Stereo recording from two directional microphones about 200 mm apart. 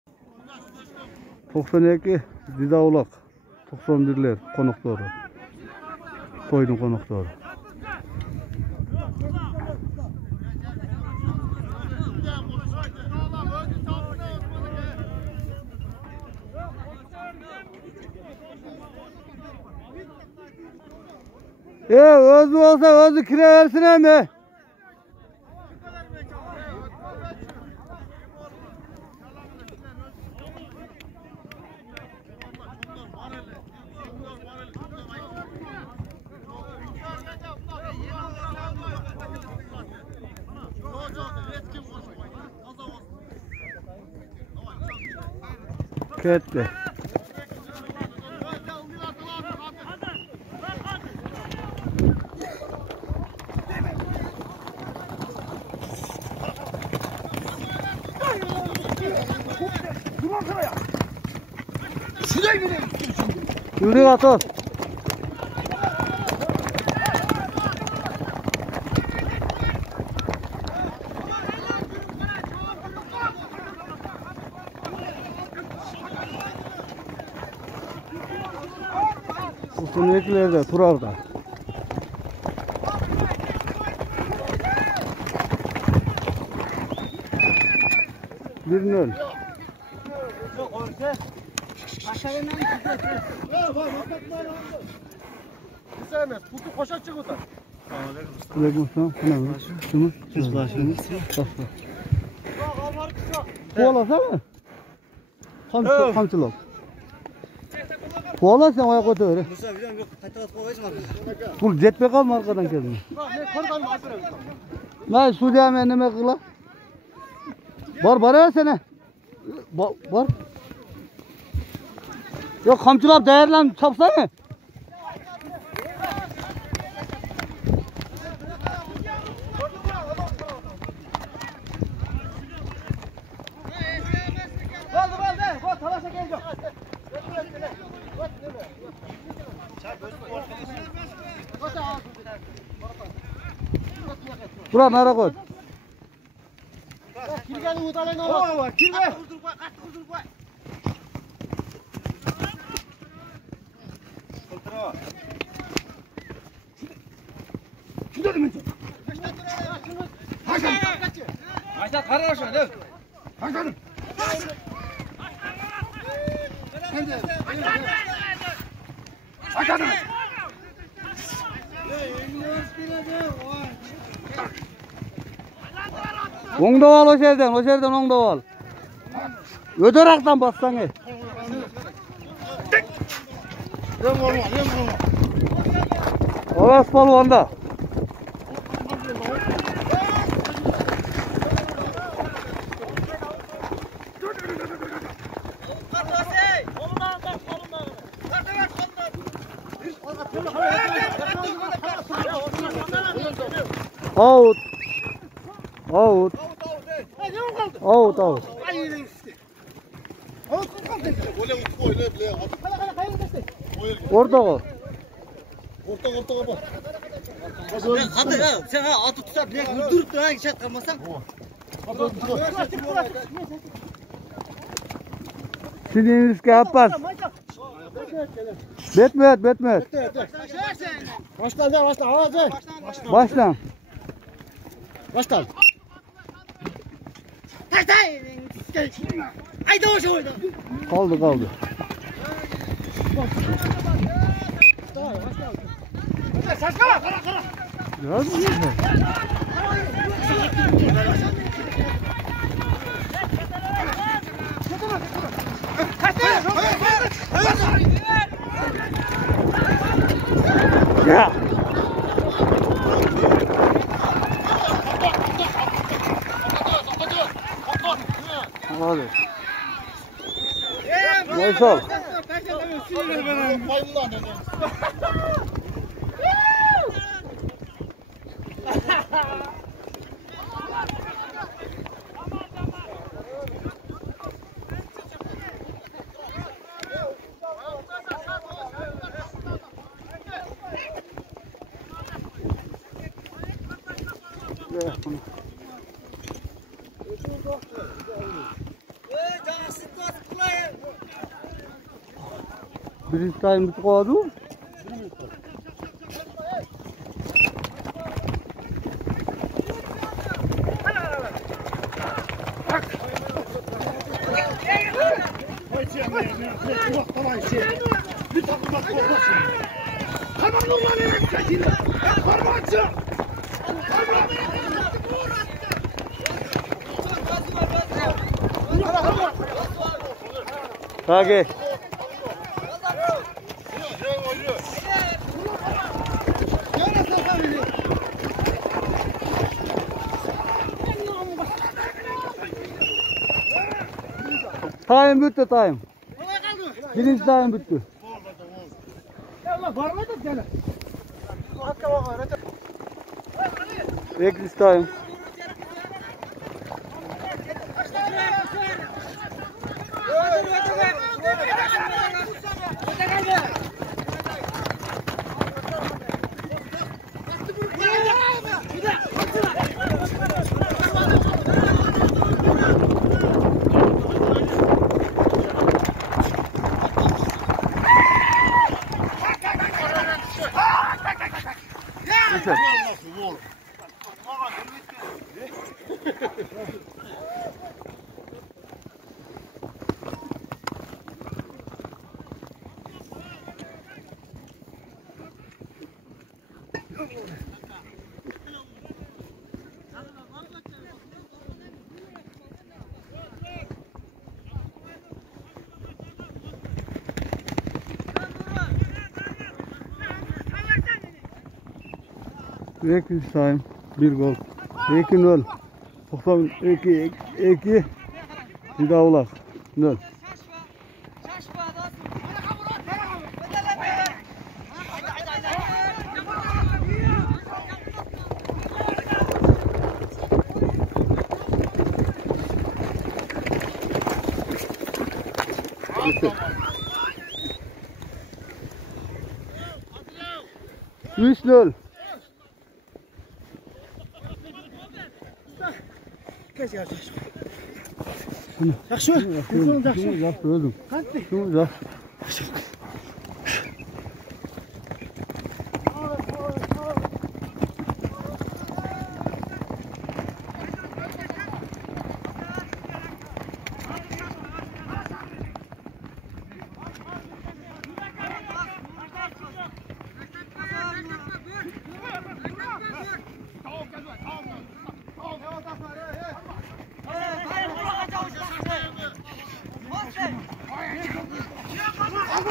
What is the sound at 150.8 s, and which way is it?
Clip-clop, 5° right (ahead or behind).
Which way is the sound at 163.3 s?
5° right (ahead or behind).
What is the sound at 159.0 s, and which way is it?
Boat, 70° left (ahead or behind).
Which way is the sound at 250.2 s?
60° left (ahead or behind).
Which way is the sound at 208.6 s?
Centre (ahead or behind).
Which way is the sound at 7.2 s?
10° right (ahead or behind).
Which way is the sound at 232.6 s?
5° right (ahead or behind).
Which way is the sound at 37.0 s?
Centre (ahead or behind).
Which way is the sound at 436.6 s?
50° right (ahead or behind).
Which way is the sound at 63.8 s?
5° left (ahead or behind).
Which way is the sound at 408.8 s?
60° left (ahead or behind).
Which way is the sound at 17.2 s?
Centre (ahead or behind).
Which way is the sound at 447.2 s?
65° left (ahead or behind).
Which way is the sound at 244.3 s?
70° left (ahead or behind).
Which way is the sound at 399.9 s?
15° right (ahead or behind).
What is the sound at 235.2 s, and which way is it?
Speech, 70° left (ahead or behind).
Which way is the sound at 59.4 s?
35° right (ahead or behind).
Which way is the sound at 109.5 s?
55° left (ahead or behind).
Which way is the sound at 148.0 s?
35° left (ahead or behind).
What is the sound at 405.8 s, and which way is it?
Boat, 45° left (ahead or behind).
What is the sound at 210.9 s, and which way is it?
Speech, 55° left (ahead or behind).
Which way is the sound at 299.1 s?
55° left (ahead or behind).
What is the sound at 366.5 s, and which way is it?
Clip-clop, 50° right (ahead or behind).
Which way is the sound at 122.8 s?
5° left (ahead or behind).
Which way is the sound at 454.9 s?
65° left (ahead or behind).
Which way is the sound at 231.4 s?
70° left (ahead or behind).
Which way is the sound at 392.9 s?
40° left (ahead or behind).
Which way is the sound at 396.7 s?
50° right (ahead or behind).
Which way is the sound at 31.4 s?
35° left (ahead or behind).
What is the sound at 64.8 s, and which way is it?
Run, 15° right (ahead or behind).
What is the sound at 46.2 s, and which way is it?
Speech, 5° right (ahead or behind).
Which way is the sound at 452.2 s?
40° right (ahead or behind).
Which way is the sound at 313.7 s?
30° right (ahead or behind).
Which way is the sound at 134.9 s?
10° left (ahead or behind).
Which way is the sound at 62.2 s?
5° left (ahead or behind).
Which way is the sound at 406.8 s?
70° left (ahead or behind).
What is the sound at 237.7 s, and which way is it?
A man's voice, 70° left (ahead or behind).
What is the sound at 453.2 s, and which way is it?
Dog, 40° right (ahead or behind).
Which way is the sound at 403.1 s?
50° left (ahead or behind).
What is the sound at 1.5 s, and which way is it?
Speech, 10° left (ahead or behind).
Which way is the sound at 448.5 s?
65° left (ahead or behind).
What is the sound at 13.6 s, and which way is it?
Wind noise, 5° right (ahead or behind).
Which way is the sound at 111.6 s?
10° left (ahead or behind).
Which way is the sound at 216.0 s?
30° left (ahead or behind).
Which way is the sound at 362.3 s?
40° left (ahead or behind).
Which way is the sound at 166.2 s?
55° left (ahead or behind).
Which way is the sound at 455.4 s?
40° left (ahead or behind).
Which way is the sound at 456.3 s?
Centre (ahead or behind).